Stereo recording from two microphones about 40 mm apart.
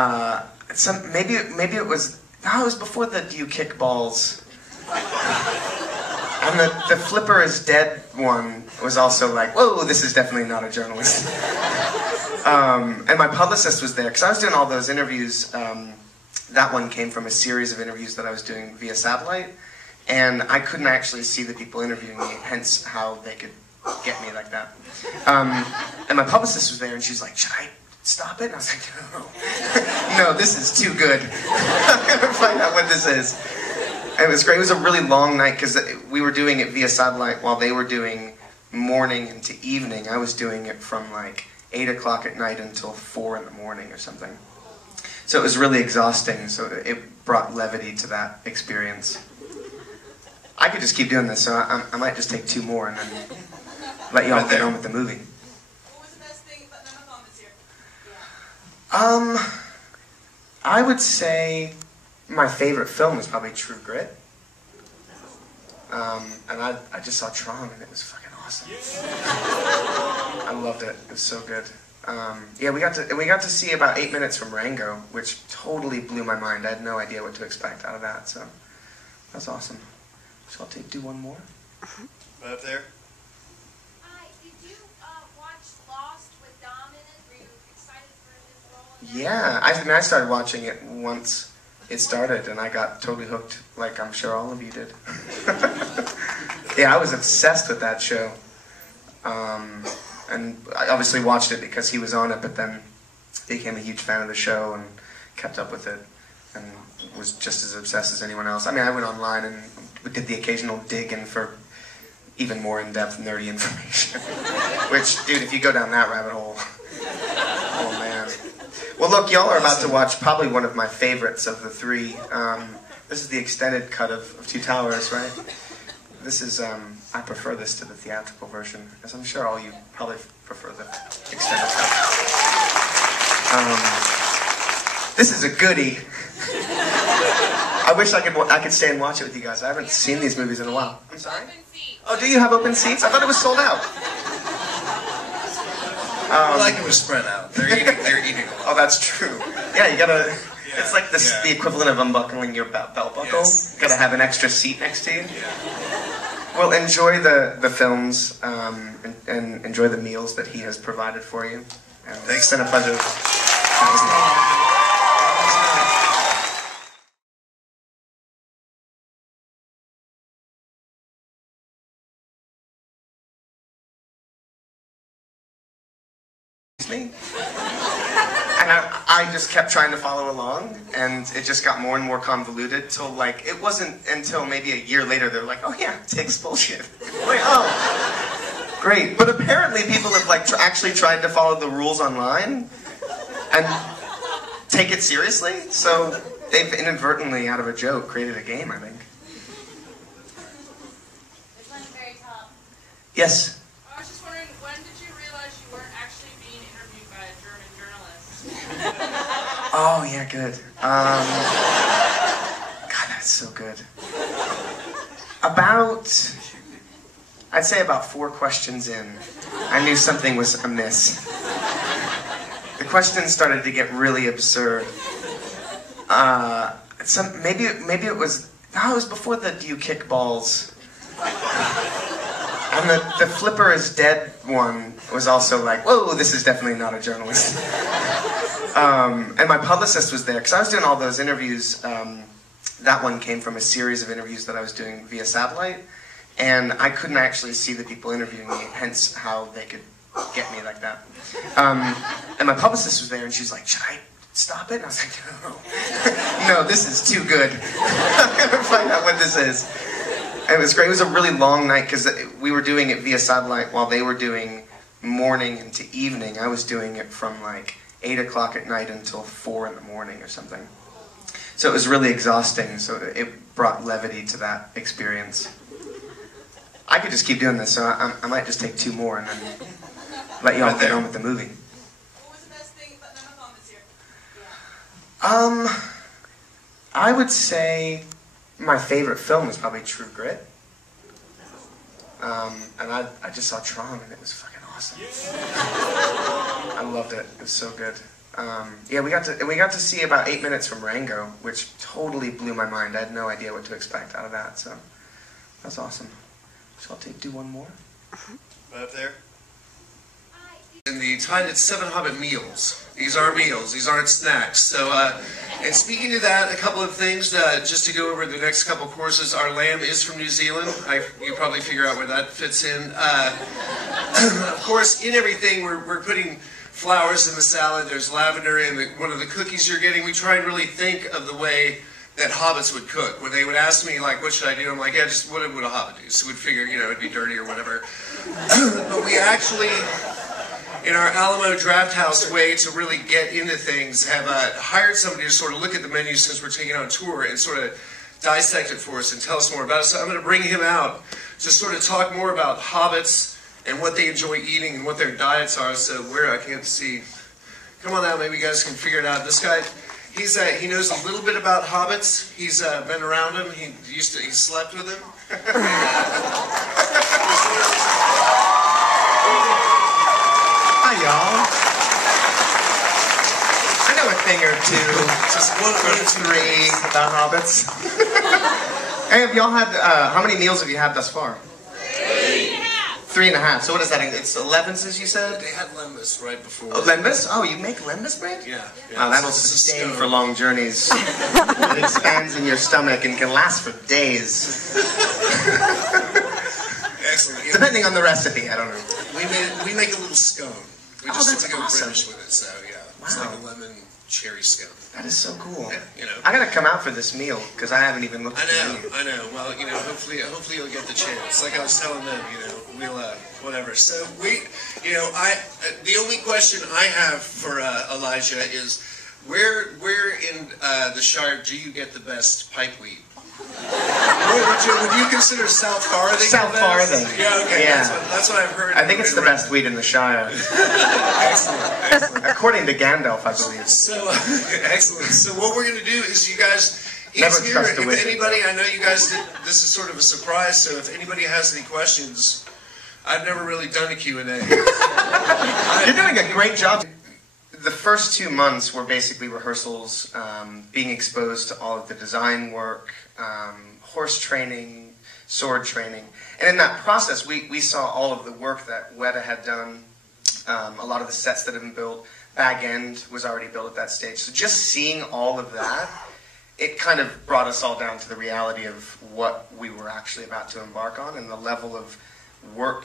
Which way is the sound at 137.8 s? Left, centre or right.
Left.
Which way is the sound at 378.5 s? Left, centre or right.
Centre.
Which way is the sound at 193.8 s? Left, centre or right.
Centre.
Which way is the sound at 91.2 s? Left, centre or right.
Left.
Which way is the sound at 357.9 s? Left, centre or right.
Left.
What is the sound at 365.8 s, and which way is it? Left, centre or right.
A man's voice, left.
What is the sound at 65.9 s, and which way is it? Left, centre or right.
A man's voice, left.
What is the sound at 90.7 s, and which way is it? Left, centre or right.
Speech, centre.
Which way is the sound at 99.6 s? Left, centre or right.
Centre.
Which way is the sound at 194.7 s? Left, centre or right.
Left.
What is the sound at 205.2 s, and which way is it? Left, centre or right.
Music, centre.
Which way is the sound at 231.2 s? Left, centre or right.
Centre.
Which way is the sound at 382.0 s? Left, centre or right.
Centre.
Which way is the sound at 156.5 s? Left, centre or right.
Left.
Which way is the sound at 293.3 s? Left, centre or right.
Left.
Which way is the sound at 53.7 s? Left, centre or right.
Centre.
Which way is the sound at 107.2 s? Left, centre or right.
Left.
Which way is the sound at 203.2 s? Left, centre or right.
Centre.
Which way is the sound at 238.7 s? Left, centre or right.
Left.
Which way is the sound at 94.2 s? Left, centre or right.
Centre.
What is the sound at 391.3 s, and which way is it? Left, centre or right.
A man's voice, centre.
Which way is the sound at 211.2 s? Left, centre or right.
Centre.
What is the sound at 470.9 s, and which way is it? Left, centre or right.
Speech, left.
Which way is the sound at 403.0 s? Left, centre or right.
Left.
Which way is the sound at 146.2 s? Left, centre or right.
Left.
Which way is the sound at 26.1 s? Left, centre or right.
Left.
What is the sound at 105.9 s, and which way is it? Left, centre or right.
Speech, left.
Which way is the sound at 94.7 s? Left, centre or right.
Left.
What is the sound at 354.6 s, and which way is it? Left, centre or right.
A man's voice, left.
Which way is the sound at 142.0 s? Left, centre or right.
Left.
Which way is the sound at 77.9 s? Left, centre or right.
Centre.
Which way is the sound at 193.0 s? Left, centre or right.
Centre.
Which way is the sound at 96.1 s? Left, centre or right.
Centre.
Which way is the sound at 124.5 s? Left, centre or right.
Left.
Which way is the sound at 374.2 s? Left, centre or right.
Centre.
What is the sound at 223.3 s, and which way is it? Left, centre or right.
Speech, left.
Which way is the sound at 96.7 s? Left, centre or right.
Left.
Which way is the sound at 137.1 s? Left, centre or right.
Centre.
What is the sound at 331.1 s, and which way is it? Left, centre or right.
A man's voice, left.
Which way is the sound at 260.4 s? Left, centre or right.
Left.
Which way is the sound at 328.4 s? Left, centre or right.
Left.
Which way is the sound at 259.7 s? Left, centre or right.
Centre.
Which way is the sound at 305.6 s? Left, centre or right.
Left.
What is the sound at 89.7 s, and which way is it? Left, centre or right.
Speech, left.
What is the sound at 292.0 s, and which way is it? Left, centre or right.
A man's voice, left.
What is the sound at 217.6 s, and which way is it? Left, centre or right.
Speech, left.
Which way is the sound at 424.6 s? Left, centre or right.
Left.